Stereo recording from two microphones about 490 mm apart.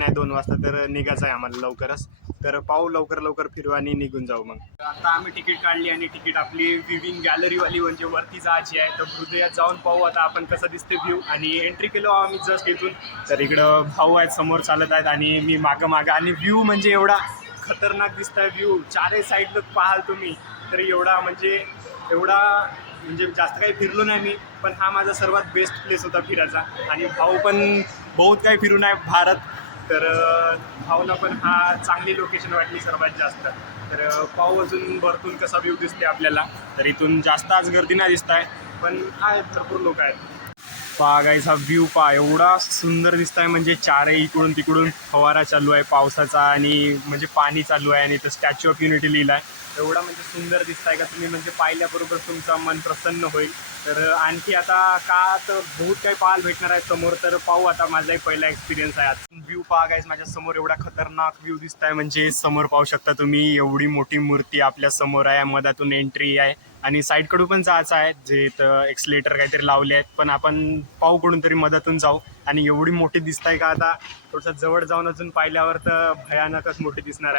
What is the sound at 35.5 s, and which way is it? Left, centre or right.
A man's voice, right.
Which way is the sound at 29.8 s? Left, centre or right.
Right.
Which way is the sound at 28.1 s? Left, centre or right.
Right.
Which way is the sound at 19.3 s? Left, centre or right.
Right.